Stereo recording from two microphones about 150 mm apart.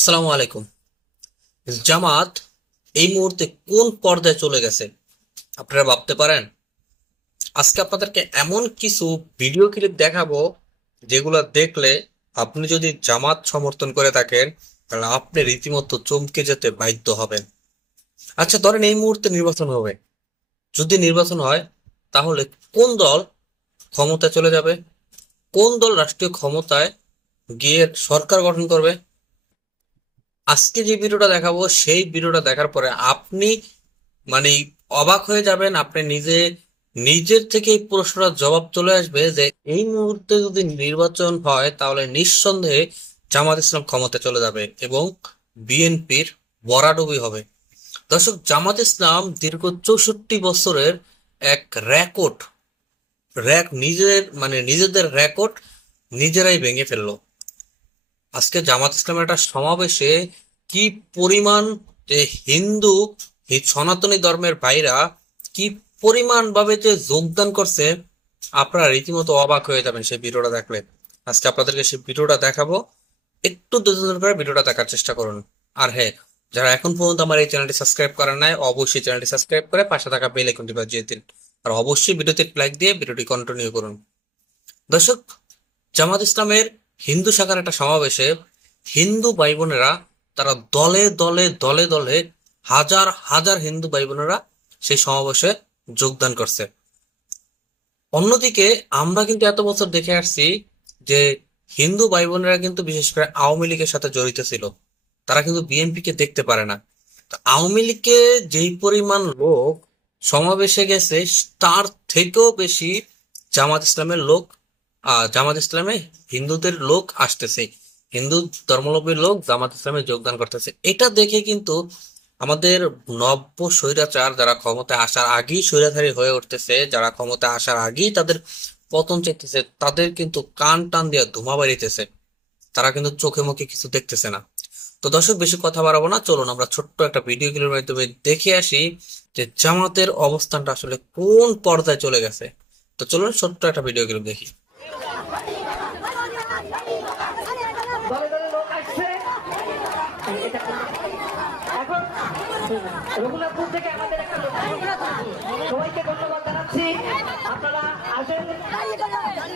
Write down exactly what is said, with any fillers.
আসসালামু আলাইকুম। জামাত এই মুহূর্তে কোন পর্যায়ে চলে গেছে আপনারা ভাবতে পারেন? আজকে আপনাদেরকে এমন কিছু ভিডিও ক্লিপ দেখাবো যেগুলো দেখলে আপনি যদি জামাত সমর্থন করে থাকেন তাহলে আপনি রীতিমতো চমকে যেতে বাধ্য হবেন। আচ্ছা, ধরেন এই মুহূর্তে নির্বাচন হবে, যদি নির্বাচন হয় তাহলে কোন দল ক্ষমতায় চলে যাবে, কোন দল রাষ্ট্রীয় ক্ষমতায় গিয়ে সরকার গঠন করবে। আজকে যে ভিডিওটা দেখাবো সেই ভিডিওটা দেখার পরে আপনি মানে অবাক হয়ে যাবেন। আপনি নিজে নিজের থেকে এই প্রশ্নটার জবাব চলে আসবে যে এই মুহূর্তে যদি নির্বাচন হয় তাহলে নিঃসন্দেহে জামাত ইসলাম ক্ষমতায় চলে যাবে এবং বিএনপির ভরাডুবি হবে। দর্শক, জামাত ইসলাম দীর্ঘ চৌষট্টি বছরের এক রেকর্ড র্যাক নিজের মানে নিজেদের রেকর্ড নিজেরাই ভেঙে ফেললো। আজকে জামাত ইসলামের একটা সমাবেশে কি পরিমাণ যে হিন্দু সনাতনী ধর্মের ভাইরা কি পরিমাণ ভাবে যে যোগদান করছে আপনারা রীতিমতো অবাক হয়ে যাবেন সেই ভিডিওটা দেখলে। আজকে আপনাদেরকে সেই ভিডিওটা দেখাবো, একটু দুজন করে ভিডিওটা দেখার চেষ্টা করুন। আর হ্যাঁ, যারা এখন পর্যন্ত আমার এই চ্যানেলটি সাবস্ক্রাইব করেন নাই অবশ্যই চ্যানেলটি সাবস্ক্রাইব করে পাশে থাকা বেল আইকনটি বাজিয়ে দিন, আর অবশ্যই ভিডিওতে লাইক দিয়ে ভিডিওটি কন্টিনিউ করুন। দর্শক, জামাত ইসলামের হিন্দু শাখার একটা সমাবেশে হিন্দু ভাই বোনেরা তারা দলে দলে দলে দলে হাজার হাজার হিন্দু ভাই বোনেরা সেই সমাবেশে যোগদান করছে। অন্যদিকে আমরা কিন্তু এত বছর দেখে আসছি যে হিন্দু ভাই বোনেরা কিন্তু বিশেষ করে আওয়ামী লীগের সাথে জড়িত ছিল, তারা কিন্তু বিএনপি কে দেখতে পারে না। আওয়ামী লীগে যেই পরিমাণ লোক সমাবেশে গেছে তার থেকেও বেশি জামাত ইসলামের লোক আহ জামাত ইসলামে হিন্দুদের লোক আসতেছে, হিন্দু ধর্মাবলম্বী লোক জামাত ইসলামে যোগদান করতেছে। এটা দেখে কিন্তু আমাদের নব্য স্বৈরাচার যারা ক্ষমতায় আসার আগেই স্বৈরাচারী হয়ে উঠতেছে, যারা ক্ষমতায় আসার আগেই তাদের পতন চাইতেছে, তাদের কিন্তু কান টান দিয়ে ধোঁয়া বাড়িতেছে, তারা কিন্তু চোখে মুখে কিছু দেখতেছে না। তো দর্শক, বেশি কথা বাড়াবো না, চলুন আমরা ছোট্ট একটা ভিডিও ক্লিপের মাধ্যমে দেখে আসি যে জামাতের অবস্থানটা আসলে কোন পর্যায়ে চলে গেছে। তো চলুন ছোট্ট একটা ভিডিও ক্লিপ দেখি। রঘুনাথপুর থেকে আমাদের একটা লোক, সবাইকে ধন্যবাদ জানাচ্ছি, আপনারা আসেন।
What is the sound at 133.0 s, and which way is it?
Speech, 15° left (ahead or behind).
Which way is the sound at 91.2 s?
15° left (ahead or behind).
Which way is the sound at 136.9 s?
15° left (ahead or behind).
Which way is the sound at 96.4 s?
10° right (ahead or behind).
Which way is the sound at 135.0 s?
15° left (ahead or behind).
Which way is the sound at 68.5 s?
5° left (ahead or behind).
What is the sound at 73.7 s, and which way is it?
Speech, 10° left (ahead or behind).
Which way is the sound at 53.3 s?
Centre (ahead or behind).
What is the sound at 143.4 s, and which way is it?
Speech, 5° left (ahead or behind).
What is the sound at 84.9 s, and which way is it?
Speech, 15° left (ahead or behind).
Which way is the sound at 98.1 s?
15° left (ahead or behind).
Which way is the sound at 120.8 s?
5° left (ahead or behind).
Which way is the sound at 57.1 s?
5° right (ahead or behind).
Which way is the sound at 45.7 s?
10° left (ahead or behind).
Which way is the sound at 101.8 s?
15° left (ahead or behind).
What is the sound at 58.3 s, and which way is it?
Speech, 10° left (ahead or behind).